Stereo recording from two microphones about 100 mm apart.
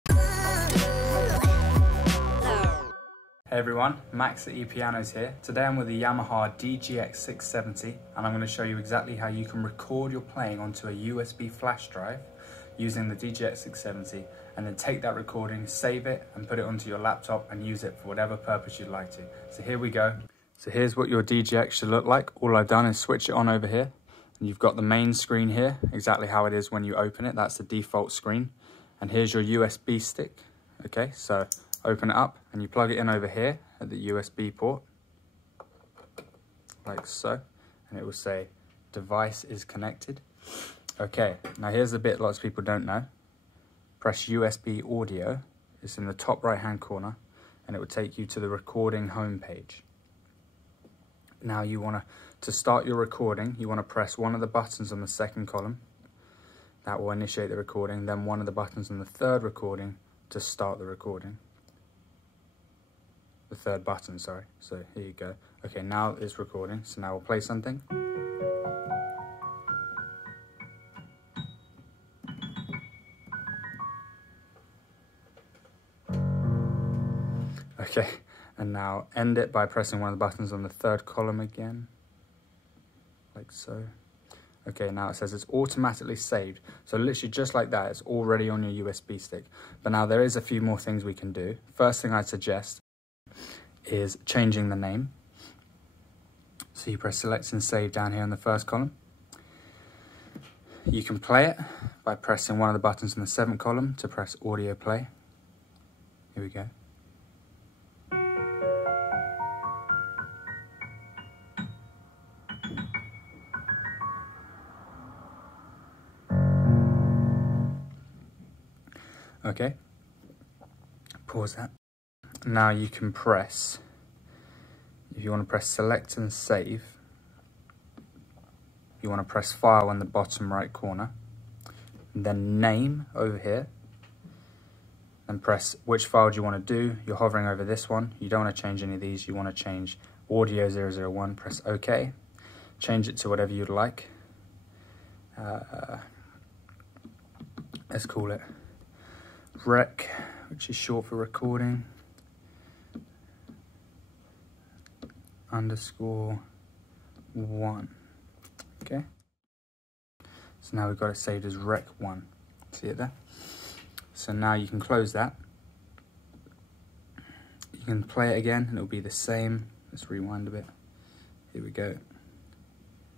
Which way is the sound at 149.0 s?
30° left (ahead or behind).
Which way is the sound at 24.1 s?
65° left (ahead or behind).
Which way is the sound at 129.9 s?
35° left (ahead or behind).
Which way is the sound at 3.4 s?
20° left (ahead or behind).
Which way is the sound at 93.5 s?
40° left (ahead or behind).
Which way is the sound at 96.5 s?
40° left (ahead or behind).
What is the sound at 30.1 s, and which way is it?
Speech, 40° left (ahead or behind).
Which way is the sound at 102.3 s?
45° left (ahead or behind).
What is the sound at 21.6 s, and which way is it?
Speech, 30° left (ahead or behind).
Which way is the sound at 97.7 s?
35° left (ahead or behind).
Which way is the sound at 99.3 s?
35° left (ahead or behind).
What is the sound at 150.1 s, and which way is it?
Speech, 25° left (ahead or behind).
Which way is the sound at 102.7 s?
25° left (ahead or behind).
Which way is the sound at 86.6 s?
35° left (ahead or behind).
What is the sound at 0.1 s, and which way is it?
Music, centre (ahead or behind).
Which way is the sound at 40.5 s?
40° left (ahead or behind).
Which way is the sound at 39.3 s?
60° left (ahead or behind).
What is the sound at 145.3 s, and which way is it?
Speech, 30° left (ahead or behind).